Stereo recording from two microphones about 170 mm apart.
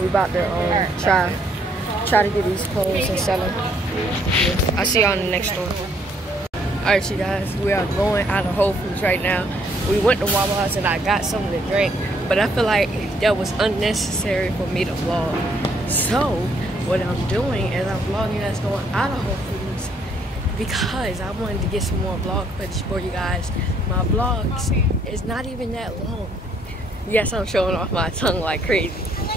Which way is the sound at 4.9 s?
15° left (ahead or behind).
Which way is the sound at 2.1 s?
10° left (ahead or behind).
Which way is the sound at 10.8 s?
5° right (ahead or behind).